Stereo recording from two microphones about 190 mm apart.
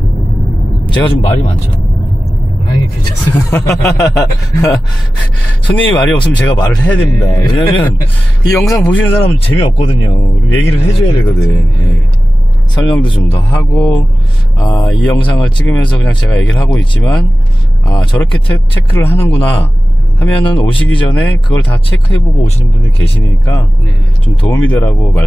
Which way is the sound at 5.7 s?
10° left (ahead or behind).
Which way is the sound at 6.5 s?
20° left (ahead or behind).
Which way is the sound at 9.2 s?
30° left (ahead or behind).